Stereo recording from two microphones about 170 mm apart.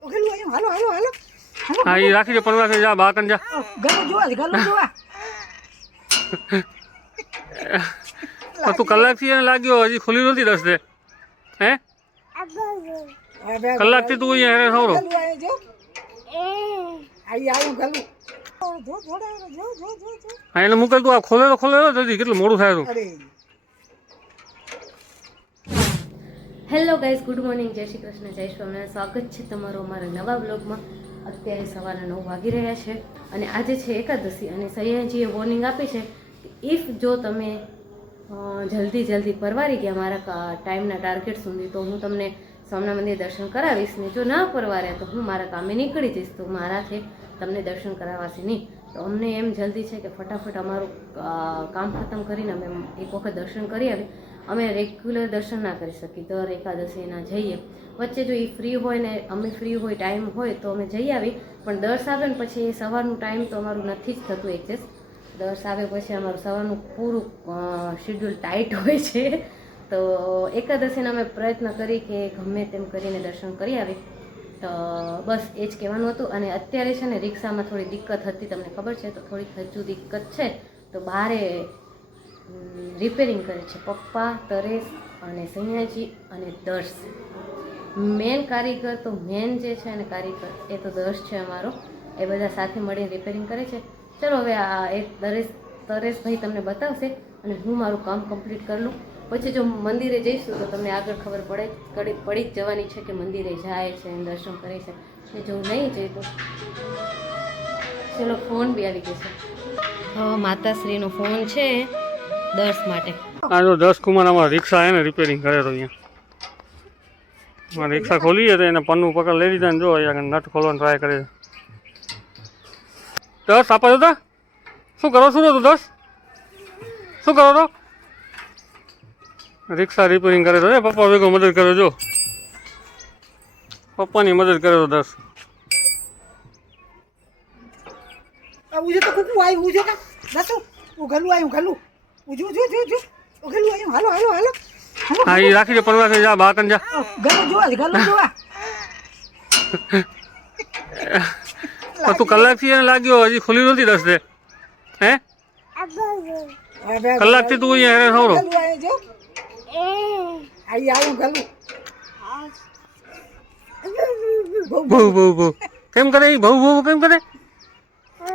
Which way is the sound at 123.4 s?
10° right (ahead or behind).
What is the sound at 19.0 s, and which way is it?
Speech, 65° right (ahead or behind).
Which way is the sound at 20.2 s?
10° right (ahead or behind).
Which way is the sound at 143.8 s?
45° right (ahead or behind).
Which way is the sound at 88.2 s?
10° right (ahead or behind).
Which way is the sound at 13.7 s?
5° right (ahead or behind).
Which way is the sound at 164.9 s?
20° right (ahead or behind).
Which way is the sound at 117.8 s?
10° right (ahead or behind).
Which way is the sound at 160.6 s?
65° right (ahead or behind).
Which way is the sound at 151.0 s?
5° right (ahead or behind).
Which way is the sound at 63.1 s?
10° right (ahead or behind).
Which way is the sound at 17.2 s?
65° right (ahead or behind).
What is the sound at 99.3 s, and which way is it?
A woman's voice, 5° right (ahead or behind).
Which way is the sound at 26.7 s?
10° right (ahead or behind).